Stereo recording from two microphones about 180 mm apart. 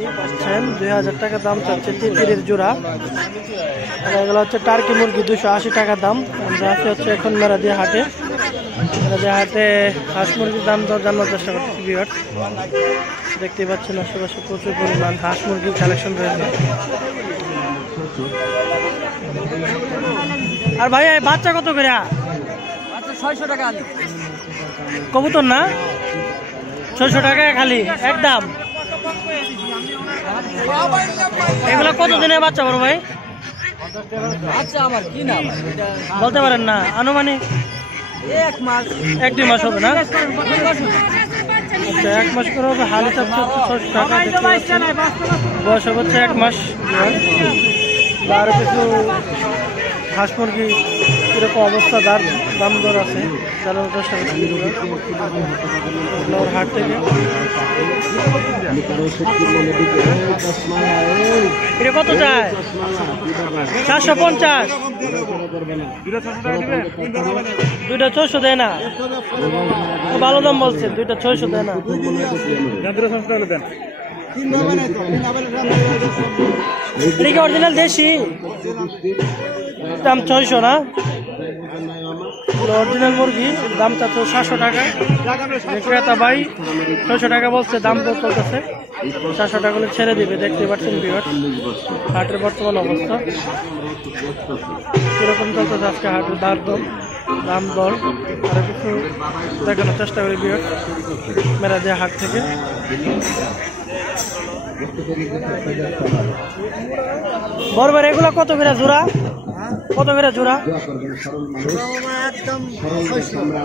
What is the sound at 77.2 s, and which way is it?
A man's voice, 15° right (ahead or behind).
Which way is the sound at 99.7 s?
5° left (ahead or behind).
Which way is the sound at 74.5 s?
30° right (ahead or behind).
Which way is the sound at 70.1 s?
10° right (ahead or behind).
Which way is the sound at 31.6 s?
10° right (ahead or behind).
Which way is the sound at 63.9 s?
10° right (ahead or behind).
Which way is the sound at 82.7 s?
15° right (ahead or behind).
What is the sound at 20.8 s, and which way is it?
Speech, 15° right (ahead or behind).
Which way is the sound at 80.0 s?
10° right (ahead or behind).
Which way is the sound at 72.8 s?
25° left (ahead or behind).